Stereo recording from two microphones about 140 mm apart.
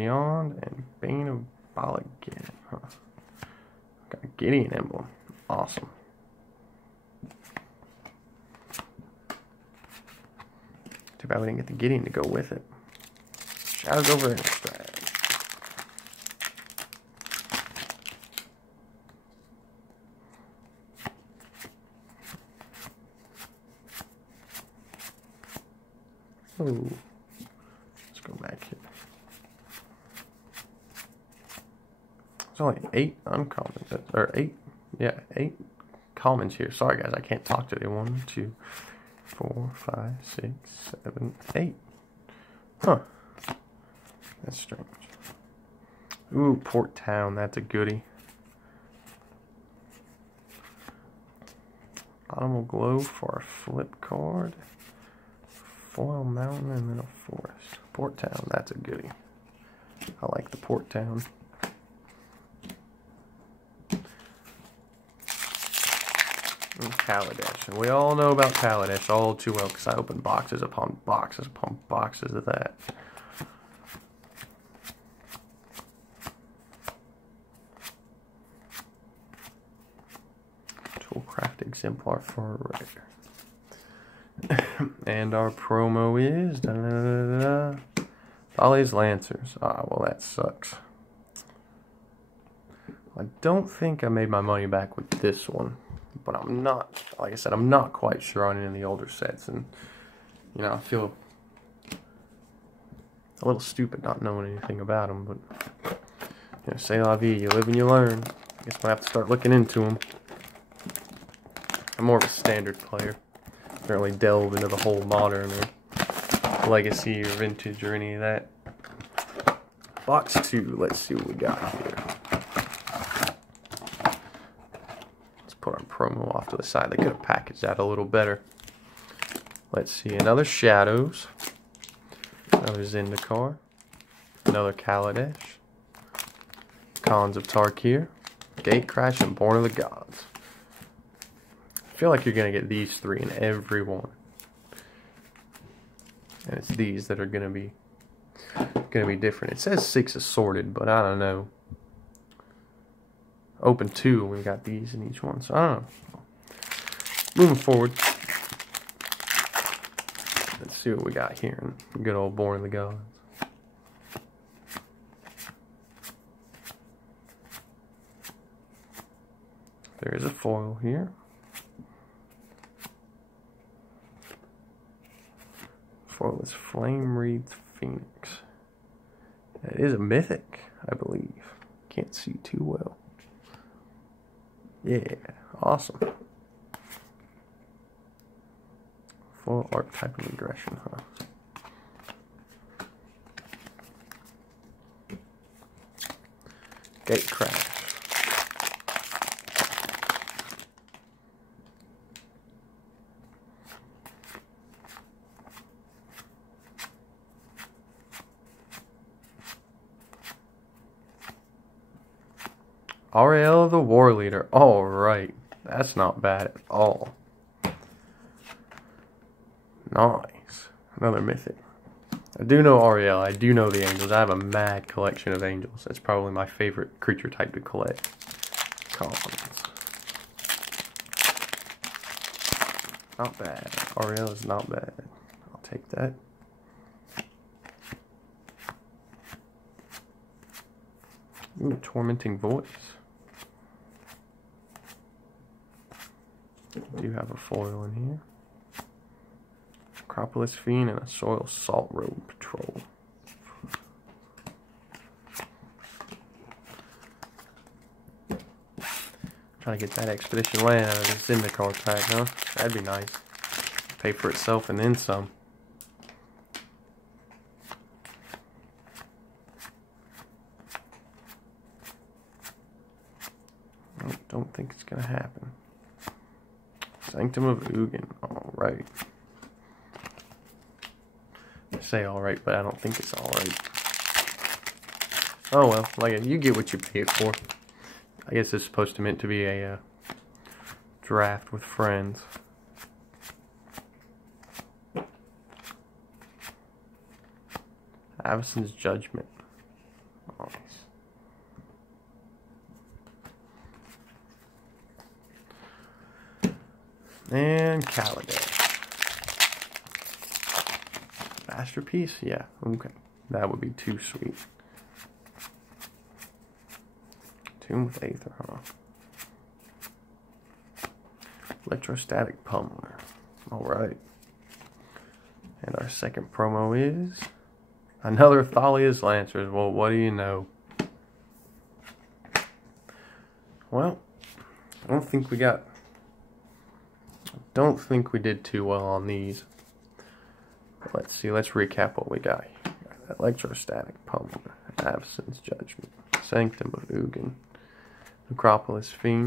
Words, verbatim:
Beyond and Bane of Bala Ged. Huh. Got a Gideon emblem. Awesome. Too bad we didn't get the Gideon to go with it. Shadows over Innistrad. Ooh. Let's go back here. There's only eight uncommons, or eight, yeah, eight commons here. Sorry guys, I can't talk today. One, two, four, five, six, seven, eight. Huh. That's strange. Ooh, Port Town, that's a goodie. Autumnal Glow for a flip card. Foil Mountain and then a Forest. Port Town, that's a goodie. I like the Port Town. And Kaladesh. And we all know about Kaladesh all too well because I opened boxes upon boxes upon boxes of that. Toolcraft Exemplar for a rare. And our promo is da, da, da, da, Ollie's Lancers. Ah, well that sucks. I don't think I made my money back with this one, but I'm not, like I said, I'm not quite sure on any of the older sets, and you know, I feel a little stupid not knowing anything about them, but you know, c'est la vie, you live and you learn. I guess I have to start looking into them. I'm more of a standard player. I don't really delve into the whole modern or legacy or vintage or any of that. Box two, let's see what we got here. Let's put our promo off to the side. They could have packaged that a little better. Let's see, another Shadows. Another Zendikar. Another Kaladesh. Khans of Tarkir. Gatecrash and Born of the Gods. I feel like you're going to get these three in every one. And it's these that are going to be going to be different. It says six assorted, but I don't know. Open two, we've got these in each one, so I don't know. Moving forward. Let's see what we got here in good old Born of the Gods. There's a foil here. Foil is Flame Wreath Phoenix. It is a mythic, I believe. Can't see too well. Yeah, awesome. Full archetype of aggression, huh? Gate crash. Auriel the War Leader. All right. That's not bad at all. Nice. Another mythic. I do know Auriel. I do know the angels. I have a mad collection of angels. It's probably my favorite creature type to collect. Commons. Not bad. Auriel is not bad. I'll take that. Ooh, Tormenting Voice. Do have a foil in here. Acropolis Fiend and a Soil Salt Road Patrol. Trying to get that Expedition Land out of this Zendikar pack, huh? That'd be nice. Pay for itself and then some. I don't think it's gonna happen. Sanctum of Ugin. Alright. I say alright, but I don't think it's alright. Oh well, like you get what you pay it for. I guess it's supposed to meant to be a uh, draft with friends. Avacyn's Judgment. Nice. And Kaladesh. Masterpiece? Yeah, okay. That would be too sweet. Tomb with Aether, huh? Electrostatic Pummeler. Alright. And our second promo is another Thalia's Lancers. Well, what do you know? Well, I don't think we got... I don't think we did too well on these. But let's see, let's recap what we got. Electrostatic Pummeler, Avacyn's Judgment, Sanctum of Ugin, Acropolis Fiend.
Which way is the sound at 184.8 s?
15° right (ahead or behind).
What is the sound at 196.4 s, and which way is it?
Crumpling, centre (ahead or behind).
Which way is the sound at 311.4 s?
5° right (ahead or behind).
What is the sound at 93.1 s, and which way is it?
Speech, 15° right (ahead or behind).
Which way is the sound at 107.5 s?
10° right (ahead or behind).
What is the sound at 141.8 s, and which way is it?
Speech, 10° right (ahead or behind).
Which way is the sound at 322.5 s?
10° right (ahead or behind).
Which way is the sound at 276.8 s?
10° right (ahead or behind).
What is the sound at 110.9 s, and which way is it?
Crumpling, 20° left (ahead or behind).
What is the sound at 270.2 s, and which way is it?
Shuffling cards, 5° right (ahead or behind).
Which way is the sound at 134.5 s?
10° right (ahead or behind).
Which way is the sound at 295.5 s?
5° right (ahead or behind).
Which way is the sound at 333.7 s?
10° right (ahead or behind).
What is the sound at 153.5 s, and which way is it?
Speech, 10° left (ahead or behind).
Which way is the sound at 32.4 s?
10° right (ahead or behind).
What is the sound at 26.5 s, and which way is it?
Speech, centre (ahead or behind).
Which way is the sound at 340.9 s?
10° right (ahead or behind).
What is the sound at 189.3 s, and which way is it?
Speech, 15° right (ahead or behind).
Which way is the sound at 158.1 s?
15° left (ahead or behind).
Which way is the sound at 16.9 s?
15° right (ahead or behind).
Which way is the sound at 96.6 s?
5° right (ahead or behind).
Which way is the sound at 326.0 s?
10° right (ahead or behind).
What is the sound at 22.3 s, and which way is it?
Wood, 10° right (ahead or behind).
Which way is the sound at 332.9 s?
15° right (ahead or behind).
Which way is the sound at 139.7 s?
5° right (ahead or behind).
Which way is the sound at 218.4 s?
Centre (ahead or behind).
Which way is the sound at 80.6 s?
10° right (ahead or behind).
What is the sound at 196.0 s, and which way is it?
Biting, 10° left (ahead or behind).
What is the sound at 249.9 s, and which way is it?
Speech, 10° right (ahead or behind).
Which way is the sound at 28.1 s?
10° right (ahead or behind).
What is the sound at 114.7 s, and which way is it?
Speech, 5° right (ahead or behind).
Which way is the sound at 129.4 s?
10° right (ahead or behind).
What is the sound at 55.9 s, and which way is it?
Speech, 10° right (ahead or behind).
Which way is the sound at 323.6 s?
20° right (ahead or behind).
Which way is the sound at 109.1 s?
15° right (ahead or behind).